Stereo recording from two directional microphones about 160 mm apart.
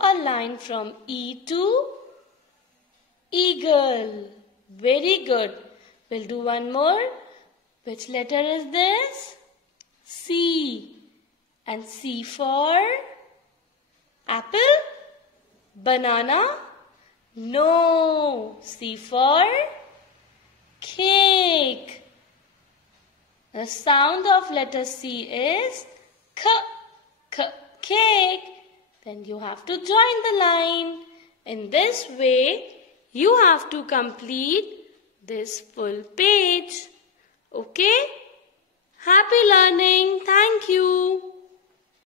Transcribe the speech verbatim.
a line from E to eagle. Very good. We'll do one more. Which letter is this? C. And C for apple? Banana? No. C for cake. The sound of letter C is K. K. Cake. Then you have to join the line. In this way, you have to complete this full page. Okay? Happy learning. Thank you.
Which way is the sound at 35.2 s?
55° left (ahead or behind).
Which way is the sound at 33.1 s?
50° left (ahead or behind).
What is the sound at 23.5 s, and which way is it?
A woman's voice, 35° left (ahead or behind).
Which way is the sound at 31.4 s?
40° left (ahead or behind).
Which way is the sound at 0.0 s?
35° left (ahead or behind).